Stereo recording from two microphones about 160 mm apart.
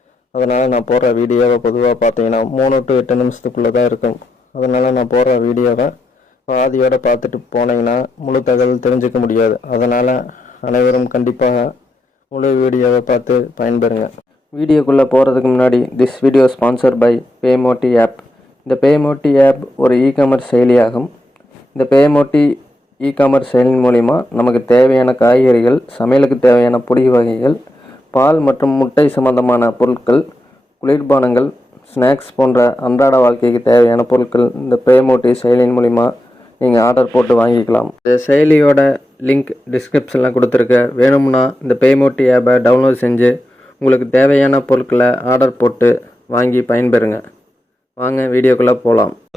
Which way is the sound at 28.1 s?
15° left (ahead or behind).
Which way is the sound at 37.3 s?
20° left (ahead or behind).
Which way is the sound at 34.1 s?
15° left (ahead or behind).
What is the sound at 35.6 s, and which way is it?
Speech, 15° left (ahead or behind).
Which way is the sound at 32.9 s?
15° left (ahead or behind).